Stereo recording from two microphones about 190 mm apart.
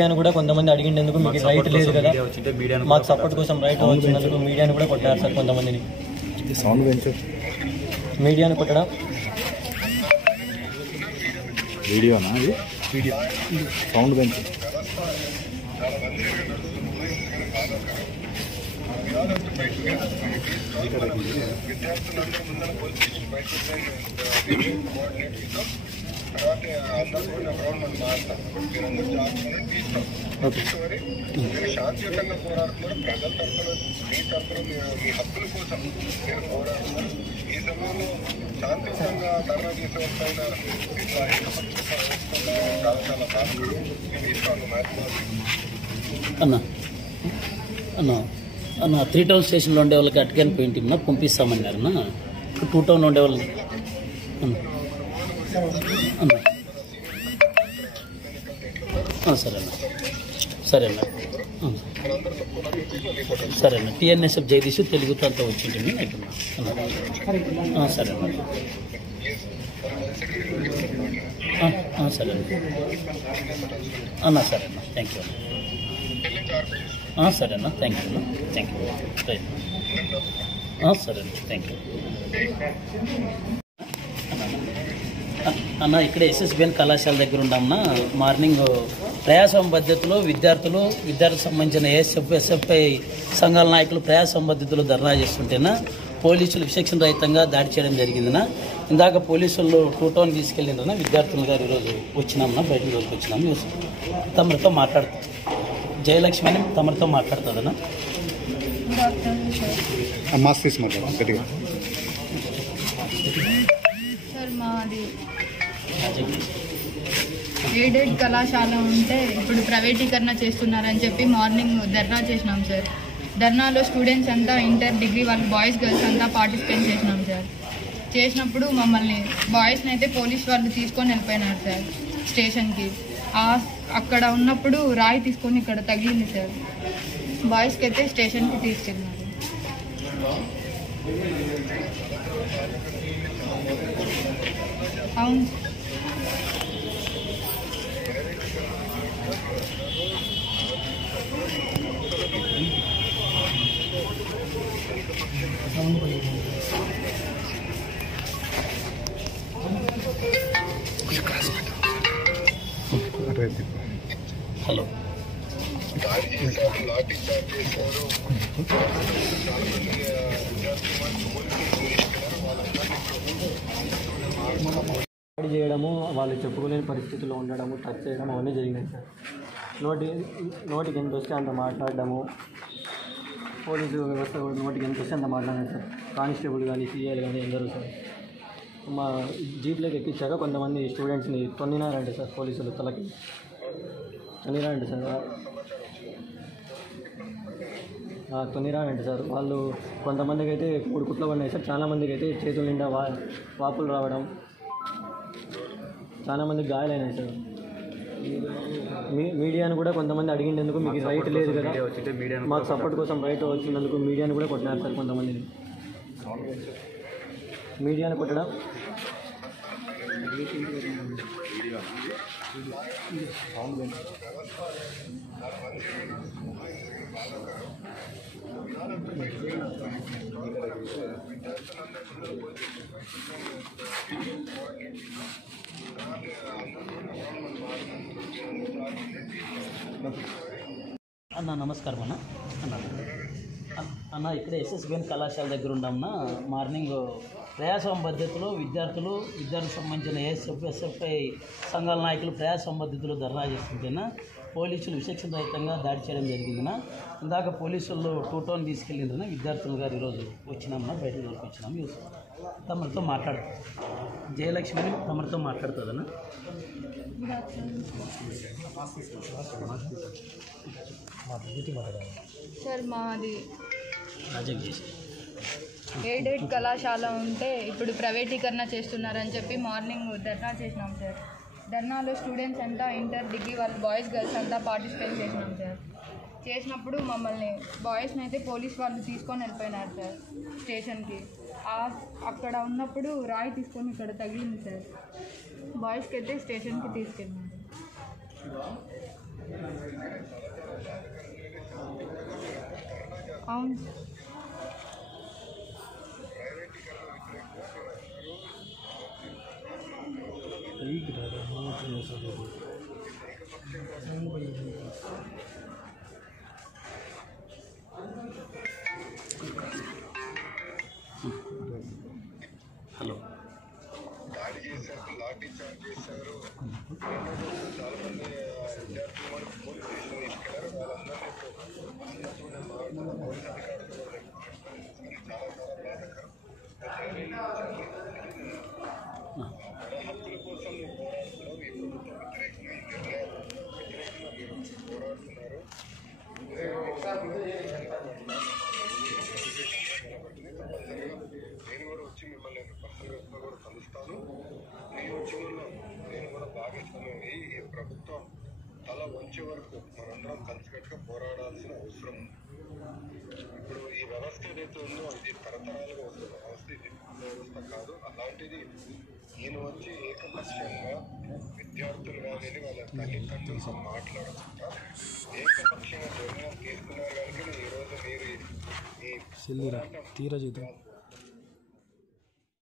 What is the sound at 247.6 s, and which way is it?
A man's voice, 15° left (ahead or behind).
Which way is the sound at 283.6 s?
Centre (ahead or behind).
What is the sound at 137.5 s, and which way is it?
A woman's voice, centre (ahead or behind).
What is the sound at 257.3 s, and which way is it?
A man's voice, 10° left (ahead or behind).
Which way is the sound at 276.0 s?
Centre (ahead or behind).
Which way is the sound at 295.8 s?
5° right (ahead or behind).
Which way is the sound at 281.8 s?
15° left (ahead or behind).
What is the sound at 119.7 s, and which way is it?
A woman's voice, centre (ahead or behind).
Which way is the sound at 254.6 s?
10° left (ahead or behind).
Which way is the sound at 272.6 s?
5° right (ahead or behind).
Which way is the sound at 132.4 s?
Centre (ahead or behind).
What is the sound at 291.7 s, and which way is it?
Speech, 10° right (ahead or behind).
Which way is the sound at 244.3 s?
10° left (ahead or behind).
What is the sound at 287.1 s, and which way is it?
Speech, 5° left (ahead or behind).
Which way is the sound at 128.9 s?
Centre (ahead or behind).